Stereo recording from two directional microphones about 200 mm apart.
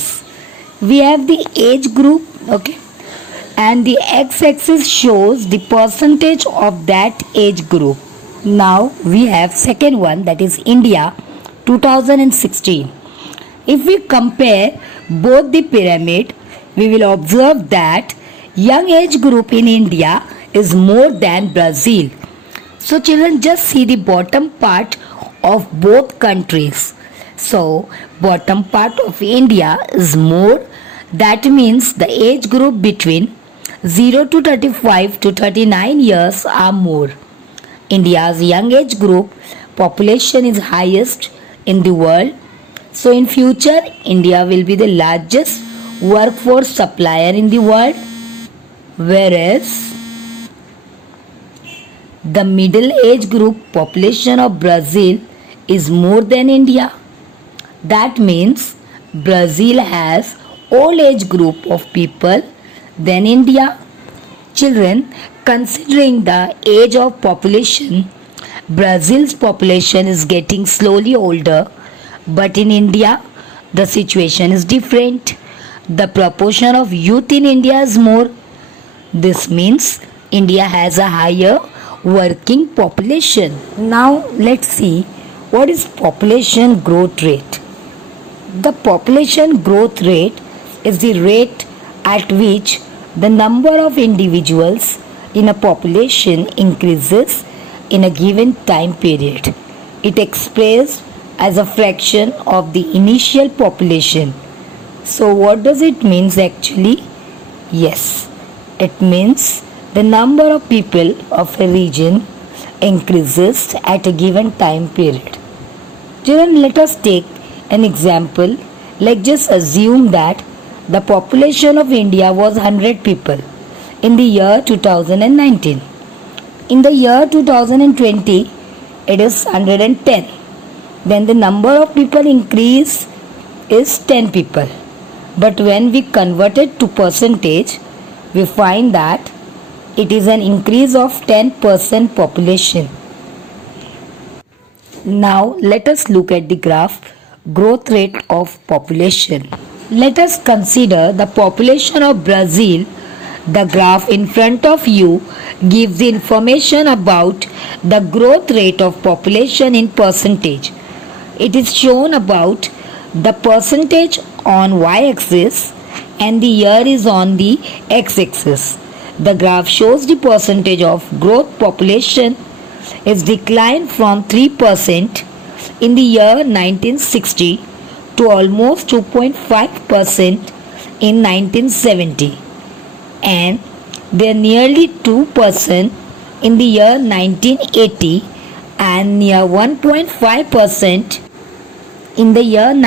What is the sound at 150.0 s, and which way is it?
A woman's voice, 30° right (ahead or behind).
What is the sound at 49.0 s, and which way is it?
Speech, 30° right (ahead or behind).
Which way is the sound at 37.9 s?
30° right (ahead or behind).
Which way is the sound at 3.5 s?
30° right (ahead or behind).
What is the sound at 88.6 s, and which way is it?
A woman's voice, 30° right (ahead or behind).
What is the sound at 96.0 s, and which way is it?
Speech, 30° right (ahead or behind).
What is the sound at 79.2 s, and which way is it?
Speech, 35° right (ahead or behind).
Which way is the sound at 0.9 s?
30° right (ahead or behind).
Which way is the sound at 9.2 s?
35° right (ahead or behind).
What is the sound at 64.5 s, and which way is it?
A woman's voice, 40° right (ahead or behind).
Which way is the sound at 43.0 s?
25° right (ahead or behind).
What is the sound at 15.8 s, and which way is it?
A woman's voice, 35° right (ahead or behind).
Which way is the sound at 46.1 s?
25° right (ahead or behind).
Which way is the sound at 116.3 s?
25° right (ahead or behind).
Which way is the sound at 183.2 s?
40° right (ahead or behind).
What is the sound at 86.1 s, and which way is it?
A woman's voice, 25° right (ahead or behind).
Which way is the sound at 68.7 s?
40° right (ahead or behind).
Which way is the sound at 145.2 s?
30° right (ahead or behind).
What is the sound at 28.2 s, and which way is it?
A woman's voice, 35° right (ahead or behind).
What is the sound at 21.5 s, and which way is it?
A woman's voice, 35° right (ahead or behind).